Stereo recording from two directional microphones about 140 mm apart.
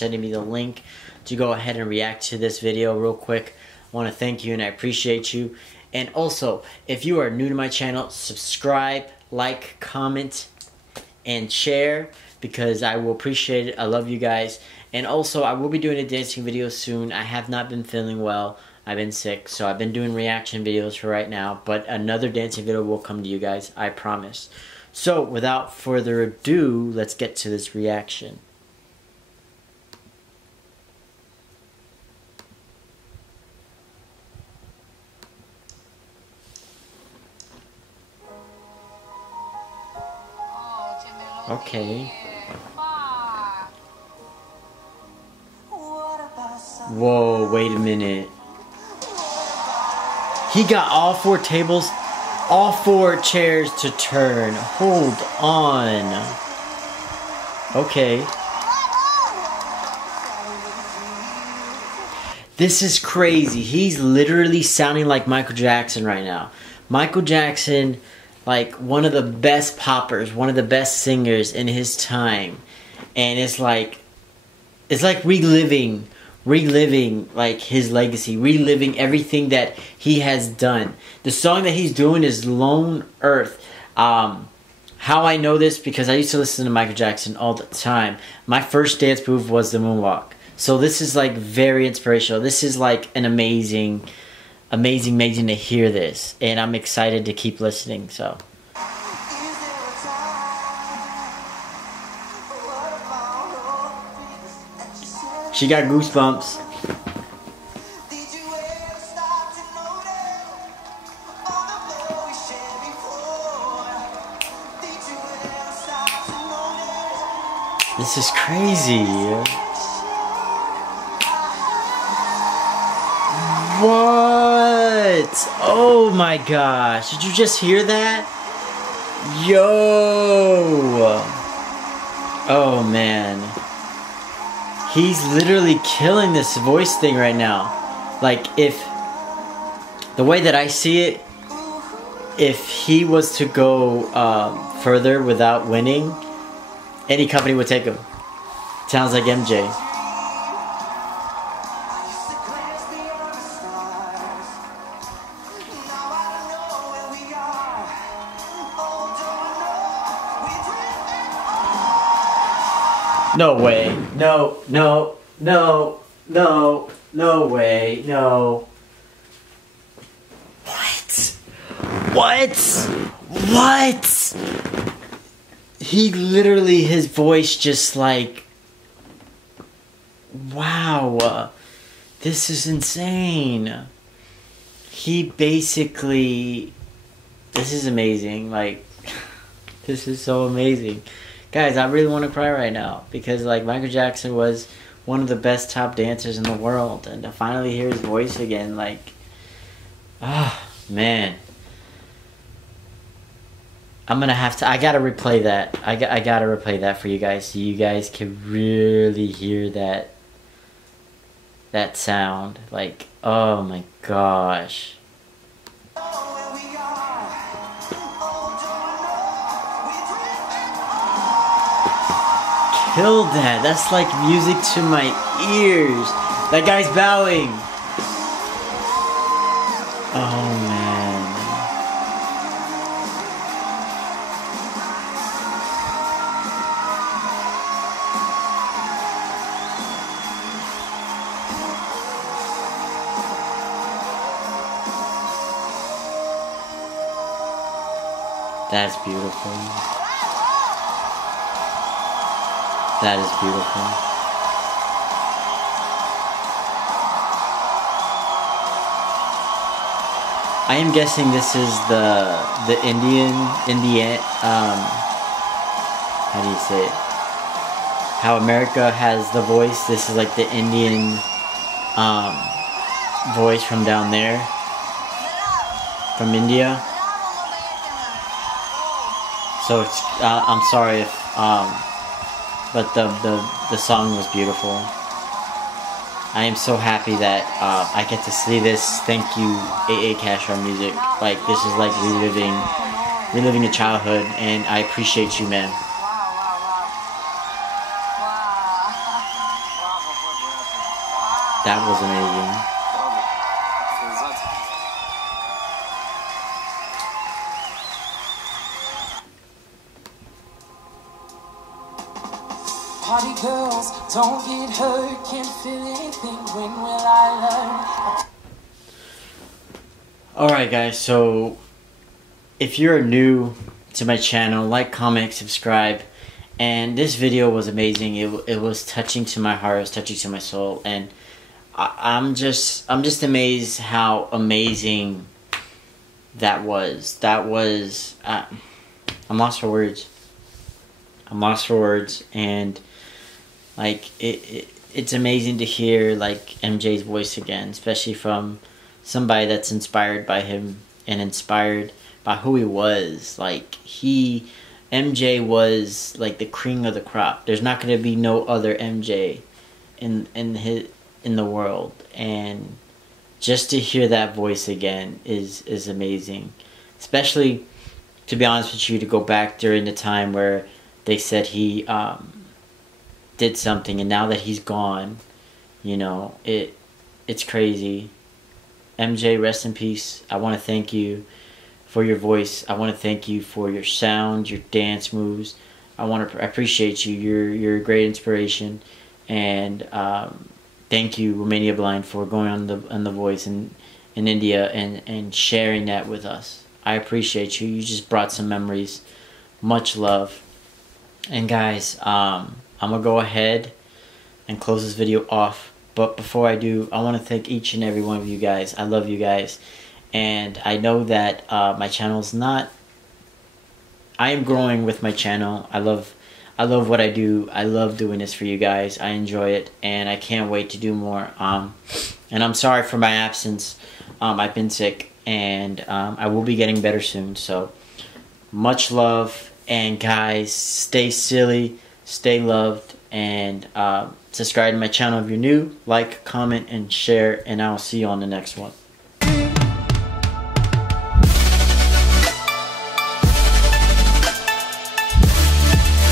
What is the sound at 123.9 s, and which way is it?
Speech, 5° left (ahead or behind).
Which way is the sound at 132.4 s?
Centre (ahead or behind).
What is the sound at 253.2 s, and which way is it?
Hair dryer, 25° right (ahead or behind).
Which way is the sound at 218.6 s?
25° right (ahead or behind).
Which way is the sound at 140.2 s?
5° left (ahead or behind).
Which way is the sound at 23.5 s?
Centre (ahead or behind).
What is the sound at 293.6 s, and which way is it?
Speech, 5° left (ahead or behind).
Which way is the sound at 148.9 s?
Centre (ahead or behind).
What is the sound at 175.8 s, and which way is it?
Speech, 5° left (ahead or behind).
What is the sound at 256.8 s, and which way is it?
Music, 25° right (ahead or behind).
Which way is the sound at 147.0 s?
Centre (ahead or behind).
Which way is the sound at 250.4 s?
25° right (ahead or behind).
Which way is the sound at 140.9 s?
Centre (ahead or behind).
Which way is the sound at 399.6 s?
Centre (ahead or behind).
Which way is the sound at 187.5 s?
15° right (ahead or behind).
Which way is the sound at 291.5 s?
25° right (ahead or behind).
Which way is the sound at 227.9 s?
25° right (ahead or behind).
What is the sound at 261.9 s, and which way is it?
Speech, 5° left (ahead or behind).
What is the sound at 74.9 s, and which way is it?
Speech, centre (ahead or behind).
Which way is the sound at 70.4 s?
Centre (ahead or behind).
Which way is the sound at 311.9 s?
25° right (ahead or behind).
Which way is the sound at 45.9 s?
25° right (ahead or behind).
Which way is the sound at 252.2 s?
30° right (ahead or behind).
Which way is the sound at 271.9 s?
5° left (ahead or behind).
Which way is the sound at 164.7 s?
15° right (ahead or behind).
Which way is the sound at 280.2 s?
5° left (ahead or behind).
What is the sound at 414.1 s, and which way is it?
Speech, centre (ahead or behind).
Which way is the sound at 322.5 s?
5° left (ahead or behind).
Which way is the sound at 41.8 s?
30° right (ahead or behind).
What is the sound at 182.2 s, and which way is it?
Speech, centre (ahead or behind).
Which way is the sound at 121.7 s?
25° right (ahead or behind).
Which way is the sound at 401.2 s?
Centre (ahead or behind).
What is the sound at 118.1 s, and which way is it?
Speech, centre (ahead or behind).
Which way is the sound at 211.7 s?
Centre (ahead or behind).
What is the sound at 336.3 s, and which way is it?
Speech, 5° left (ahead or behind).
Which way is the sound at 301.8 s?
25° right (ahead or behind).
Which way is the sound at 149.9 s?
25° right (ahead or behind).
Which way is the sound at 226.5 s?
5° left (ahead or behind).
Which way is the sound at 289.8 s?
Centre (ahead or behind).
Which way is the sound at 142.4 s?
Centre (ahead or behind).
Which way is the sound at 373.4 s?
Centre (ahead or behind).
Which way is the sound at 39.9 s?
30° right (ahead or behind).